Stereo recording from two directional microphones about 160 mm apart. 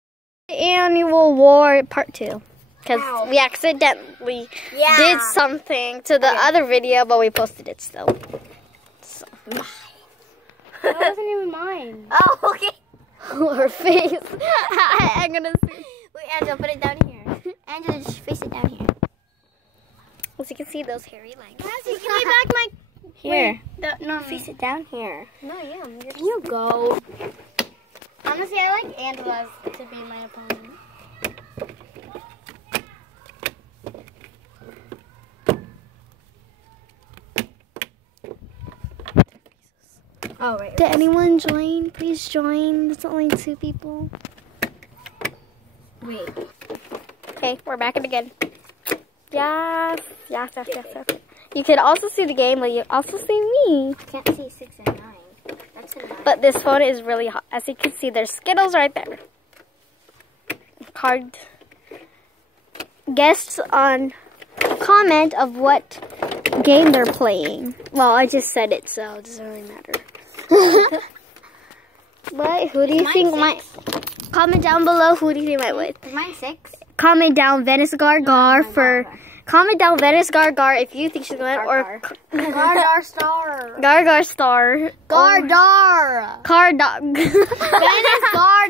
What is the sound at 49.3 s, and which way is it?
Speech, 10° left (ahead or behind).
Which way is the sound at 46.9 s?
15° left (ahead or behind).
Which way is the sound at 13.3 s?
30° right (ahead or behind).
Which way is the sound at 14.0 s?
25° right (ahead or behind).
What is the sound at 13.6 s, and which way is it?
A woman's voice, 10° right (ahead or behind).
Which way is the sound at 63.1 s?
5° left (ahead or behind).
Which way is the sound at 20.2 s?
5° left (ahead or behind).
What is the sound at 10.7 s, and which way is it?
A woman's voice, 10° right (ahead or behind).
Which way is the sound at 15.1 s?
Centre (ahead or behind).